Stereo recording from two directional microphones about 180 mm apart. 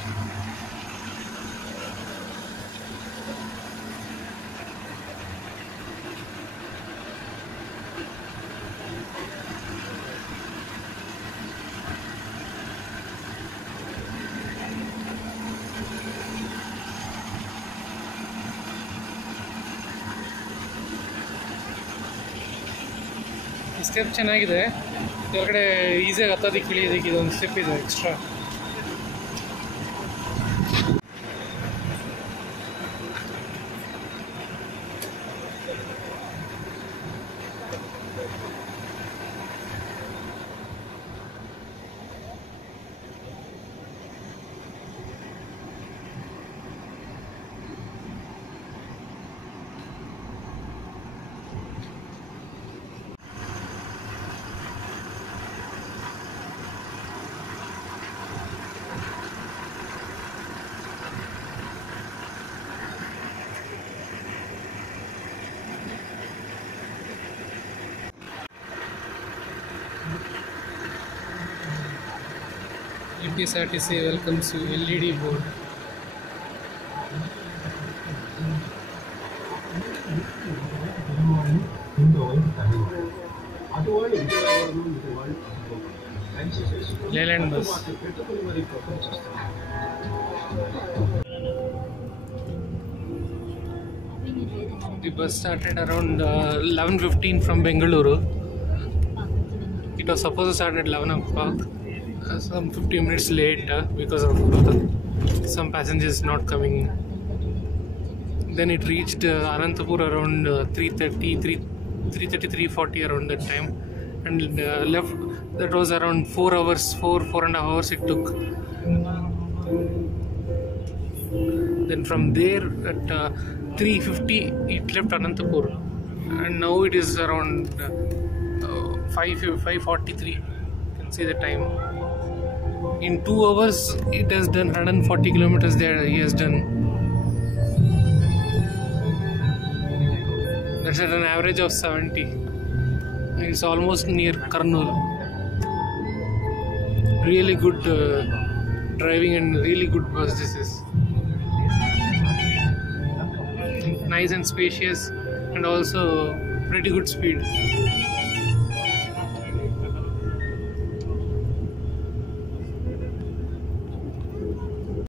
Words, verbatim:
Step ಚೆನ್ನಾಗಿದೆ, ಕೆಳಗಡೆ ಈಸಿಯಾಗಿ ಹತ್ತೋದಕ್ಕೆ ಇಳಿಯೋದಕ್ಕೆ ಇದೊಂದು ಸ್ಟೆಪ್ ಇದೆ extra. K S R T C welcomes you L E D board. Leyland bus. The bus started around uh, eleven fifteen from Bengaluru. It was supposed to start at eleven o'clock. Some fifteen minutes late uh, because of uh, some passengers not coming. Then it reached uh, Anantapur around uh, three thirty, three thirty, three forty around that time, and uh, left. That was around four hours, four four and a half hours it took. Then from there at uh, three fifty it left Anantapur, and now it is around uh, five forty-three. You can see the time. In two hours, it has done one hundred forty kilometers there. He has done. That's at an average of seventy. It's almost near Kurnool. Really good uh, driving and really good bus this is. Nice and spacious, and also pretty good speed.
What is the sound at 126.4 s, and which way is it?
Speech, 10° left (ahead or behind).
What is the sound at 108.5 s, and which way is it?
Speech, 25° left (ahead or behind).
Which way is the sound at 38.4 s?
35° right (ahead or behind).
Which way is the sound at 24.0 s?
15° left (ahead or behind).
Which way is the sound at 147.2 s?
25° left (ahead or behind).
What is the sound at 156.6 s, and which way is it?
Speech, 20° left (ahead or behind).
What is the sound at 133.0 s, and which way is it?
Speech, 25° left (ahead or behind).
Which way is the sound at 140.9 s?
30° left (ahead or behind).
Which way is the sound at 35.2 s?
35° right (ahead or behind).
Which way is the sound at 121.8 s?
20° left (ahead or behind).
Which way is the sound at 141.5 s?
25° left (ahead or behind).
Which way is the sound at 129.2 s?
15° left (ahead or behind).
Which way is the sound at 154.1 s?
Centre (ahead or behind).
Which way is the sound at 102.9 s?
20° left (ahead or behind).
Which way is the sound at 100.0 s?
15° left (ahead or behind).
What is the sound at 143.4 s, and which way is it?
Speech, 30° left (ahead or behind).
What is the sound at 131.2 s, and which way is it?
Speech, 10° left (ahead or behind).